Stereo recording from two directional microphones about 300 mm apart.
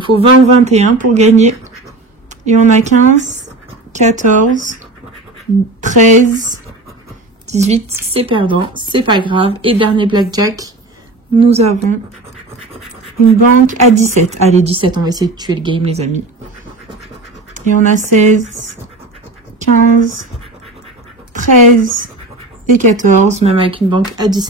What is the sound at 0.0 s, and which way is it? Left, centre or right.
Speech, centre.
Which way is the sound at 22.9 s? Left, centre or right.
Right.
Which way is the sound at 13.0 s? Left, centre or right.
Right.